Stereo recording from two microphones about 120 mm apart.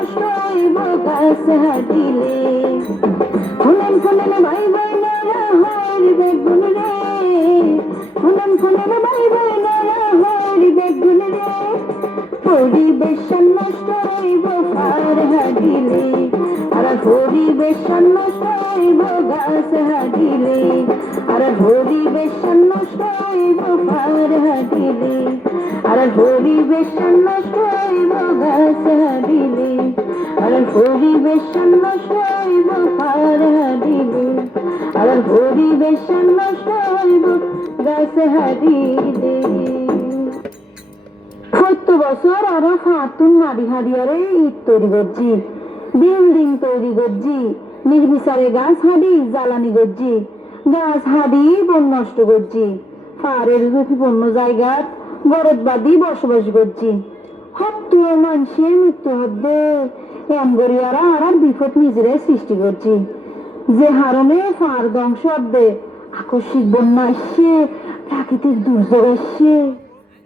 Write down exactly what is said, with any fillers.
পরিবেশন নষ্ট হইব পার হাডিলে, আর পরিবেশন নষ্ট হইব গাছ হাডিলে, আর পরিবেশন নষ্ট হইব পার হাডিলে, আর পরিবেশন নষ্ট হইব গাছ হাডিলে, আর পরিবেশন নষ্ট হইব পার হাডিলে, আর পরিবেশন নষ্ট হইব গাছ হাডিলে। সত্তর বছর আরো ফাতুন নারী হারিয়ারে ইট তৈরি করছি, বিল্ডিং তৈরি করছি, নির্বিচারে গাছ হাডি জ্বালানি করছি, গাছ হাডি বন নষ্ট করছি, পাহাড়ের ঝুঁকিপূর্ণ জায়গাত গরদবাদী বসবাস করছি। হত্য মানুষের মৃত্যু হদ্দে এম গরিয়ারা আর বিপদ নিজেরাই সৃষ্টি করছি, যে হারণে পাহাড় ধ্বংস হদ্দে আকস্মিক বন্যা আসছে, প্রাকৃতিক দুর্যোগ আসছে।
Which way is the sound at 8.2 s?
50° left (ahead or behind).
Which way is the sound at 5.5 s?
50° left (ahead or behind).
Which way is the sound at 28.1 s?
20° left (ahead or behind).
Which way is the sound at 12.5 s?
55° left (ahead or behind).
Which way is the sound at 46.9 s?
50° left (ahead or behind).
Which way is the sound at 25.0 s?
35° left (ahead or behind).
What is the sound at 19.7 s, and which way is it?
Music, 50° left (ahead or behind).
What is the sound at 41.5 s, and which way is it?
A woman's voice, 25° left (ahead or behind).